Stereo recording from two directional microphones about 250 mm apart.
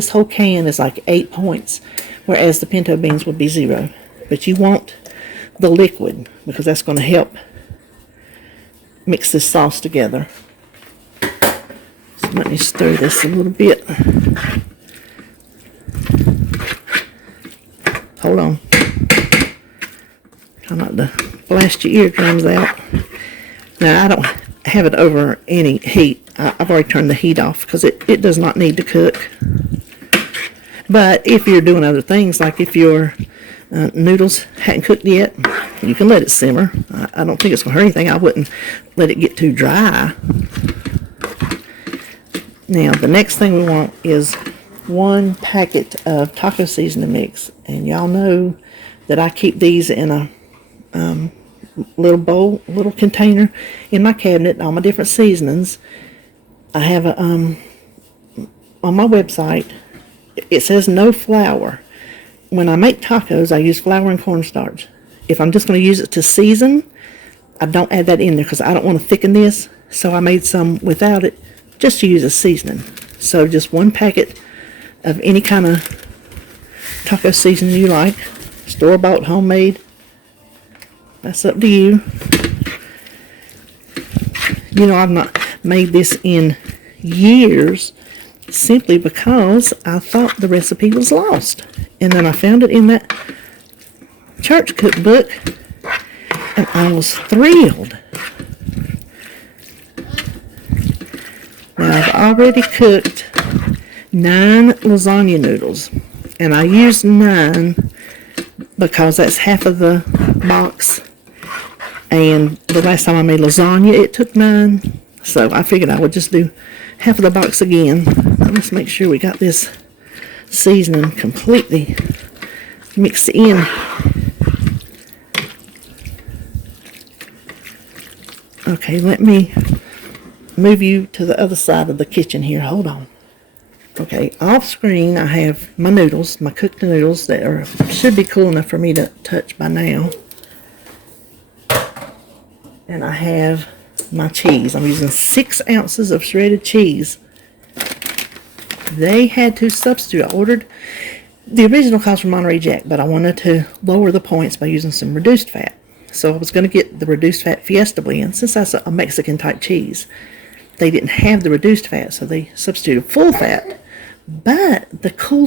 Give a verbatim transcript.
This whole can is like eight points, whereas the pinto beans would be zero. But you want the liquid because that's going to help mix this sauce together. So let me stir this a little bit. Hold on. Try not to blast your eardrums out. Now I don't have it over any heat. I, I've already turned the heat off because it, it does not need to cook. But if you're doing other things, like if your uh, noodles hadn't cooked yet, you can let it simmer. I, I don't think it's going to hurt anything. I wouldn't let it get too dry. Now, the next thing we want is one packet of taco seasoning mix. And y'all know that I keep these in a um, little bowl, little container in my cabinet, all my different seasonings. I have a, um, on my website, it says no flour. When I make tacos, I use flour and cornstarch. If I'm just going to use it to season, I don't add that in there because I don't want to thicken this. So I made some without it just to use as seasoning. So just one packet of any kind of taco seasoning you like. Store-bought, homemade. That's up to you. You know, I've not made this in years simply because I thought the recipe was lost. And then I found it in that church cookbook and I was thrilled. Now I've already cooked nine lasagna noodles, and I used nine because that's half of the box, and the last time I made lasagna it took nine, so I figured I would just do half of the box again. Let's make sure we got this seasoning completely mixed in. Okay, let me move you to the other side of the kitchen here. Hold on. Okay, off screen I have my noodles, my cooked noodles that are should be cool enough for me to touch by now. And I have my cheese. I'm using six ounces of shredded cheese. They had to substitute. I ordered the original cost from Monterey Jack, but I wanted to lower the points by using some reduced fat. So I was going to get the reduced fat Fiesta blend, since that's a Mexican type cheese. They didn't have the reduced fat, so they substituted full fat. But the cool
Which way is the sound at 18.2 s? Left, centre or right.
Right.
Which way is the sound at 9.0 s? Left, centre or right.
Right.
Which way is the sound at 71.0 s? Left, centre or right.
Right.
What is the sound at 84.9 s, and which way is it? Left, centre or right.
Speech, right.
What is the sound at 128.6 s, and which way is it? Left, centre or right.
Speech, right.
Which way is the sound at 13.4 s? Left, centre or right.
Right.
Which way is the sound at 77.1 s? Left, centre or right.
Right.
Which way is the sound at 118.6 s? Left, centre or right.
Right.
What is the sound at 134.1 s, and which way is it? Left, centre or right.
Speech, right.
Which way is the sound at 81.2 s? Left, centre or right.
Right.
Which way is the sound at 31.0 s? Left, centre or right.
Right.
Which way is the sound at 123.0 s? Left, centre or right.
Right.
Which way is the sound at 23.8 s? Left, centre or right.
Right.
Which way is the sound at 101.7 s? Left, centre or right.
Right.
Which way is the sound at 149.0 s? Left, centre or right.
Right.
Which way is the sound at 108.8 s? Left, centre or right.
Right.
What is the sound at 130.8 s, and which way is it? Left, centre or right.
Speech, right.